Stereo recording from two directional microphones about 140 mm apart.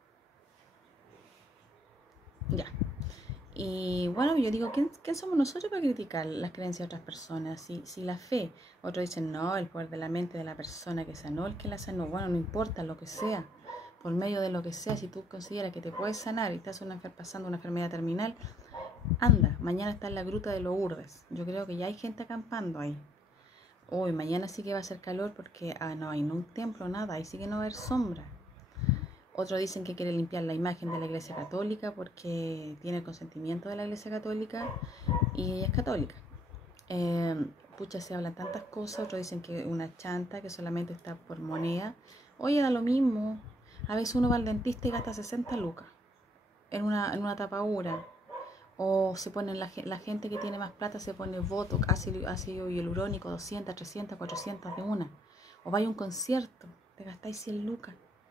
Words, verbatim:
Ya. Y bueno, yo digo, ¿quién, ¿quién somos nosotros para criticar las creencias de otras personas? Si, si la fe, otros dicen, no, el poder de la mente de la persona que sanó, el que la sanó, bueno, no importa lo que sea, por medio de lo que sea, si tú consideras que te puedes sanar y estás una, pasando una enfermedad terminal, anda, mañana está en la gruta de Lourdes. Yo creo que ya hay gente acampando ahí. Uy, mañana sí que va a hacer calor porque, ah, no, hay no un templo, nada, ahí sí que no va a haber sombra. Otros dicen que quiere limpiar la imagen de la Iglesia Católica porque tiene el consentimiento de la Iglesia Católica y ella es católica. Eh, pucha, se hablan tantas cosas. Otros dicen que una chanta que solamente está por moneda. Oye, da lo mismo. A veces uno va al dentista y gasta sesenta lucas en una, en una tapadura. O se ponen la, la gente que tiene más plata se pone Botox, ácido, ácido hialurónico, doscientas, trescientas, cuatrocientas de una. O vaya a un concierto, te gastáis cien lucas.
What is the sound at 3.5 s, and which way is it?
Speech, 25° left (ahead or behind).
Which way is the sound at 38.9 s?
25° left (ahead or behind).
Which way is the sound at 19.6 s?
25° left (ahead or behind).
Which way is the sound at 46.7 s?
25° left (ahead or behind).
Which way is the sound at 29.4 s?
25° left (ahead or behind).